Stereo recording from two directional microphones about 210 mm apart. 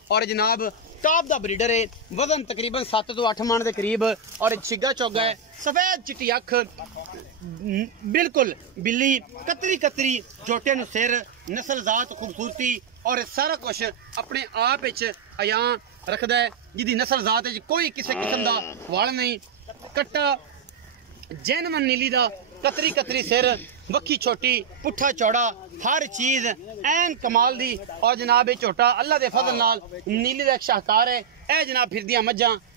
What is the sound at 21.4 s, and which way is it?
A man's voice, 50° right (ahead or behind).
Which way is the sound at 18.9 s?
50° right (ahead or behind).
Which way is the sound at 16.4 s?
50° right (ahead or behind).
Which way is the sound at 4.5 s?
15° right (ahead or behind).